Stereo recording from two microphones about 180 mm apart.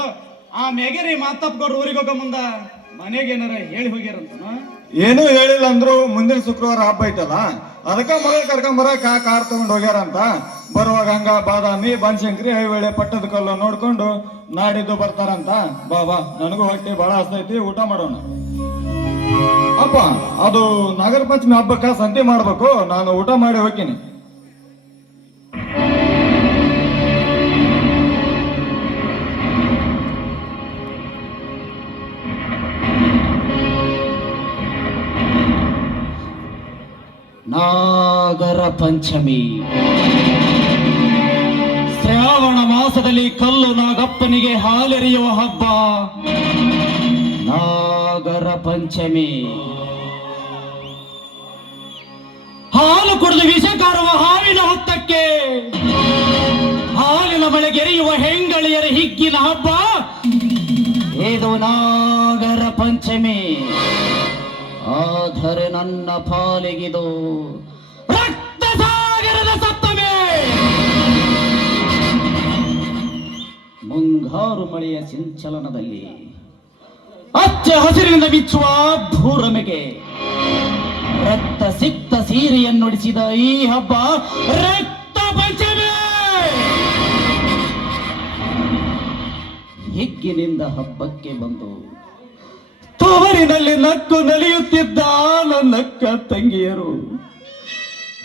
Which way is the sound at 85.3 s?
30° left (ahead or behind).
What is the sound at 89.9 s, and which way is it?
Speech, 30° left (ahead or behind).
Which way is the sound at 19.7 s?
45° left (ahead or behind).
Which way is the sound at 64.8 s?
30° left (ahead or behind).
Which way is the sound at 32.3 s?
30° left (ahead or behind).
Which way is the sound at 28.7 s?
30° left (ahead or behind).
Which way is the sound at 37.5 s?
30° left (ahead or behind).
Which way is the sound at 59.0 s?
30° left (ahead or behind).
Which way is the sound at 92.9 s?
30° left (ahead or behind).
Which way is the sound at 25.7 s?
30° left (ahead or behind).